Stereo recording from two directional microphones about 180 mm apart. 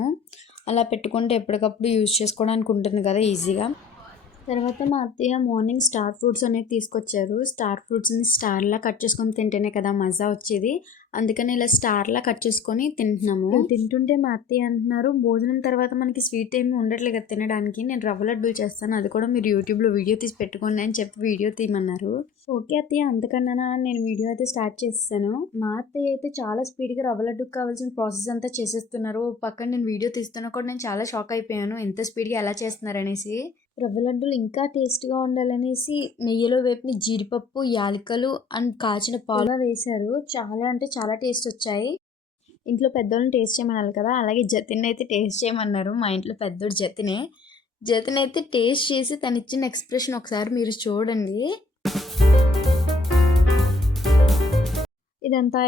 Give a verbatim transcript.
అలా పెట్టుకుంటే ఎప్పటికప్పుడు యూజ్ చేసుకోవడానికి ఉంటుంది కదా ఈజీగా. తర్వాత మా అత్తయ్య మార్నింగ్ స్టార్ ఫ్రూట్స్ అనేది తీసుకొచ్చారు. స్టార్ ఫ్రూట్స్ని స్టార్లా కట్ చేసుకొని తింటేనే కదా మజా వచ్చేది, అందుకని ఇలా స్టార్లా కట్ చేసుకొని తింటున్నాము. తింటుంటే మా అత్తయ్య అంటున్నారు, భోజనం తర్వాత మనకి స్వీట్ ఏమి ఉండట్లేదు కదా తినడానికి, నేను రవ్వ లడ్డూలు చేస్తాను, అది కూడా మీరు యూట్యూబ్లో వీడియో తీసి పెట్టుకోండి అని చెప్పి వీడియో తీయమన్నారు. ఓకే అత్తయ్య అంతకన్నా నేను వీడియో అయితే స్టార్ట్ చేస్తాను. మా అత్తయ్య అయితే చాలా స్పీడ్గా రవ్వ లడ్డూకి కావాల్సిన ప్రాసెస్ అంతా చేసేస్తున్నారు. పక్కన నేను వీడియో తీస్తున్నా కూడా నేను చాలా షాక్ అయిపోయాను, ఎంత స్పీడ్గా ఎలా చేస్తున్నారు అనేసి. రవ్వ లడ్డూలు ఇంకా టేస్ట్గా ఉండాలనేసి నెయ్యిలో వేపిన జీడిపప్పు, యాలకులు అండ్ కాచిన పాలు వేశారు. చాలా అంటే చాలా టేస్ట్ వచ్చాయి. ఇంట్లో పెద్దోళ్ళని టేస్ట్ చేయమన్నారు కదా, అలాగే జతిన్ అయితే టేస్ట్ చేయమన్నారు. మా ఇంట్లో పెద్దోడు జతినే. జతిన్ అయితే టేస్ట్ చేసి తను ఇచ్చిన ఎక్స్ప్రెషన్ ఒకసారి మీరు చూడండి. ఇదంతా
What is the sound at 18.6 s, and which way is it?
Speech, 50° left (ahead or behind).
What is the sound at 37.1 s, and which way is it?
Speech, 25° left (ahead or behind).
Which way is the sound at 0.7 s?
35° left (ahead or behind).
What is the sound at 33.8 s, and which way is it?
Speech, 30° left (ahead or behind).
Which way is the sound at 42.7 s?
45° left (ahead or behind).